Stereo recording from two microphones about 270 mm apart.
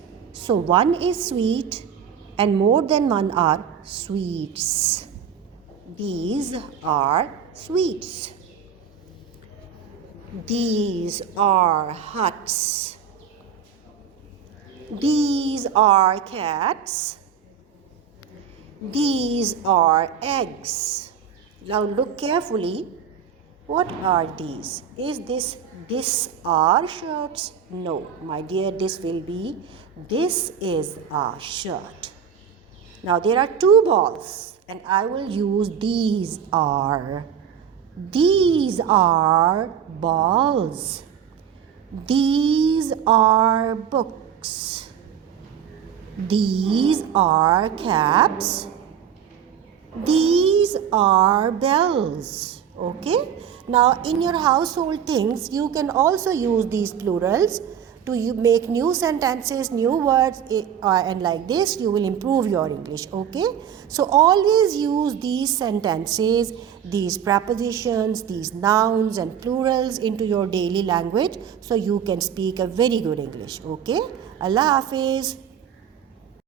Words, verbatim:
So one is sweet and more than one are sweets. These are sweets. These are huts. These are cats. These are eggs. Now look carefully. What are these? Is this this are shirts? No, my dear, this will be this is a shirt. Now there are two balls and I will use these are. These are balls. These are books. These are caps. These are bells. Okay? Now in your household things, you can also use these plurals to you make new sentences, new words, uh, and like this you will improve your English. Okay? So always use these sentences, these prepositions, these nouns and plurals into your daily language so you can speak a very good English. Okay? Allah Hafiz.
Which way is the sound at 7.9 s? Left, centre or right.
Centre.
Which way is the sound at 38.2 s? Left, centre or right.
Centre.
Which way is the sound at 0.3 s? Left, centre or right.
Centre.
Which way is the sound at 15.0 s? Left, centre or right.
Right.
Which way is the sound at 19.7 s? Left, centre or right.
Centre.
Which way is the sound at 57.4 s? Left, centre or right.
Centre.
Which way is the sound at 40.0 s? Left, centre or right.
Centre.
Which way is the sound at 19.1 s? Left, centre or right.
Right.